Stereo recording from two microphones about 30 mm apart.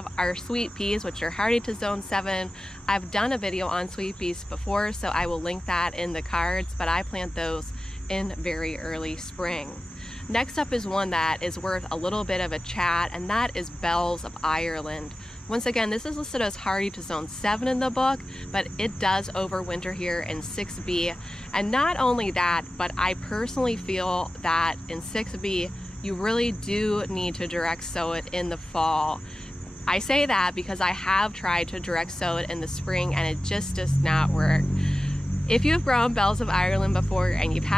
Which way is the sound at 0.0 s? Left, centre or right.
Left.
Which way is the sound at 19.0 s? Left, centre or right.
Left.